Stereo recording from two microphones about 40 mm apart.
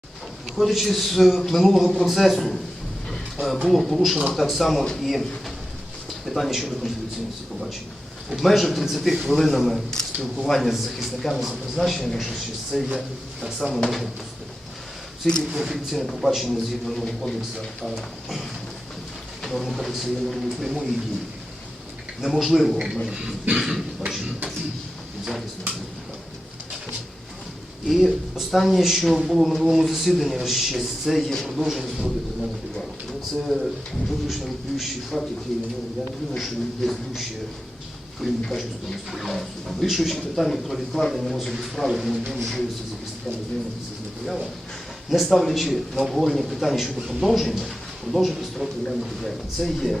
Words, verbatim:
Виходячи з минулого процесу, було порушено так само і питання щодо конфіденційності побачення. Обмежив тридцятьма хвилинами спілкування з захисниками за призначенням, що це є так само недопустимо. Оскільки конфіденційне побачення згідно норм кодексу та норм кодексу є нормою прямої дії. Неможливо обмежити конфіденційне побачення захисного. І останнє, що було на минулому засіданні, це є продовження спроби тримання під вартою. Це виключно виключний факт, який, ну, я не думаю, що він десь дужче керівника частини сприймає суду. Вирішуючи питання про відкладення розгляду справи, не було можливості захисниками знайомитися з матеріалами, не ставлячи на обговорення питання щодо продовження, продовжити строк тримання під вартою. Це є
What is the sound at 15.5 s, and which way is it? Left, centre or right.
A man's voice, centre.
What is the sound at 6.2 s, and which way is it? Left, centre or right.
A man's voice, centre.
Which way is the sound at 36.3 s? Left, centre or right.
Centre.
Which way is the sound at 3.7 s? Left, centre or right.
Centre.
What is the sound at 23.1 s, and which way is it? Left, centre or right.
Speech, centre.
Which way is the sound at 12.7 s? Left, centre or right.
Centre.